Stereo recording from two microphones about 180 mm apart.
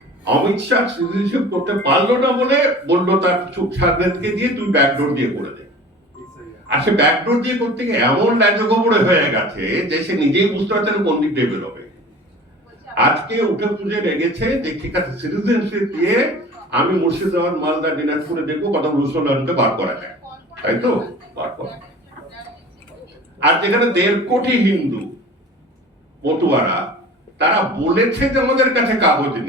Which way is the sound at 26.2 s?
70° right (ahead or behind).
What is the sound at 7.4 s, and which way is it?
A man's voice, 70° right (ahead or behind).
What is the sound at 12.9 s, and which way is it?
A man's voice, 70° right (ahead or behind).